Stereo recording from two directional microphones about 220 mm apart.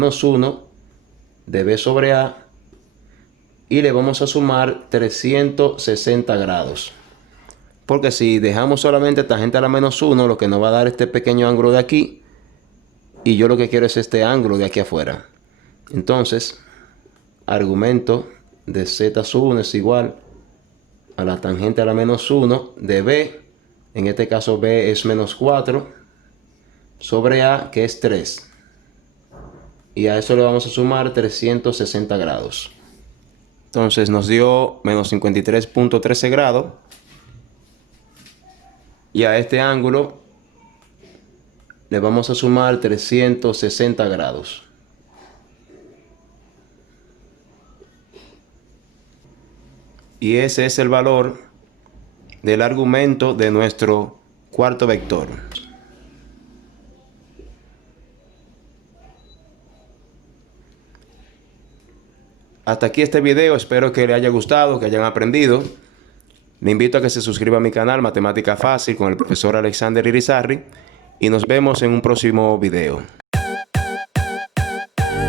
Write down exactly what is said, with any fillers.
menos uno de B sobre A y le vamos a sumar trescientos sesenta grados. Porque si dejamos solamente tangente a la menos uno, lo que nos va a dar este pequeño ángulo de aquí. Y yo lo que quiero es este ángulo de aquí afuera. Entonces, argumento de Z sub uno es igual a la tangente a la menos uno de B. En este caso B es menos cuatro sobre A, que es tres. Y a eso le vamos a sumar trescientos sesenta grados. Entonces nos dio menos cincuenta y tres punto trece grados. Y a este ángulo le vamos a sumar trescientos sesenta grados. Y ese es el valor del argumento de nuestro cuarto vector. Hasta aquí este video, espero que les haya gustado, que hayan aprendido. Le invito a que se suscriba a mi canal Matemática Fácil con el profesor Alexander Irizarry y nos vemos en un próximo video.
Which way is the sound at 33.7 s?
50° right (ahead or behind).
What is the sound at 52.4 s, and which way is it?
Speech, 50° right (ahead or behind).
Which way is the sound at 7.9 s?
50° right (ahead or behind).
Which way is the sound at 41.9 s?
50° right (ahead or behind).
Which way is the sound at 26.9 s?
45° right (ahead or behind).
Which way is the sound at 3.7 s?
45° right (ahead or behind).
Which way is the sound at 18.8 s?
45° right (ahead or behind).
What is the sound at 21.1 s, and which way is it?
Speech, 45° right (ahead or behind).